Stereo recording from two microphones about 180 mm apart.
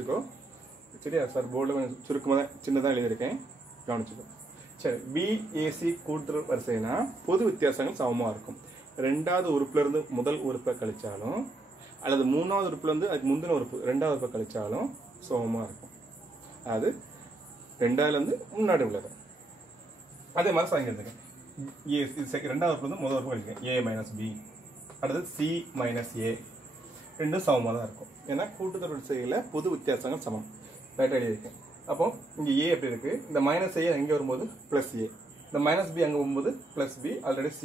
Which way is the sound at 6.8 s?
15° right (ahead or behind).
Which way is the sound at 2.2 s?
20° right (ahead or behind).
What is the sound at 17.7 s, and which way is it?
A man's voice, 15° right (ahead or behind).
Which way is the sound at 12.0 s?
20° right (ahead or behind).